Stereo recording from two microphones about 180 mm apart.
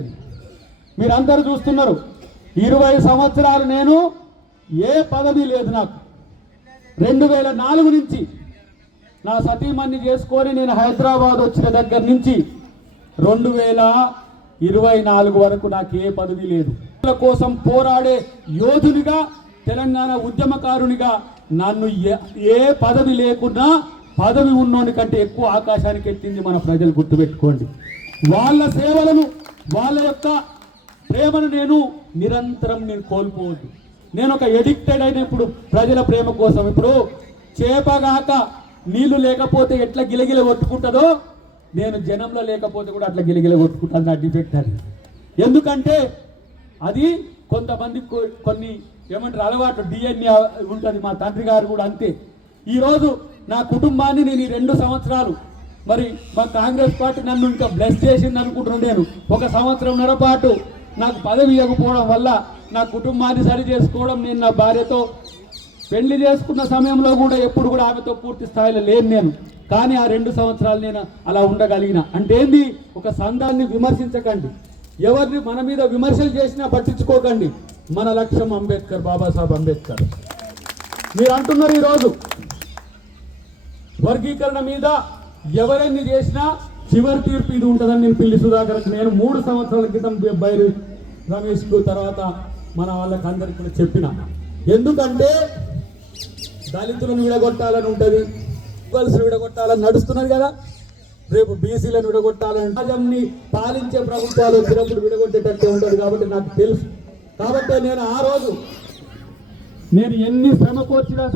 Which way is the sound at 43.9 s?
40° left (ahead or behind).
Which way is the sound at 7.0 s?
45° left (ahead or behind).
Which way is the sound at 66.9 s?
45° left (ahead or behind).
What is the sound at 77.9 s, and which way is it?
A man's voice, 25° right (ahead or behind).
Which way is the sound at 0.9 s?
40° left (ahead or behind).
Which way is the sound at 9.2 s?
40° left (ahead or behind).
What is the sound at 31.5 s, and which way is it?
A man's voice, 40° left (ahead or behind).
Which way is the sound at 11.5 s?
40° left (ahead or behind).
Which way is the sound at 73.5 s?
50° right (ahead or behind).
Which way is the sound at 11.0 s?
25° left (ahead or behind).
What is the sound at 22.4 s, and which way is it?
A man's voice, 45° left (ahead or behind).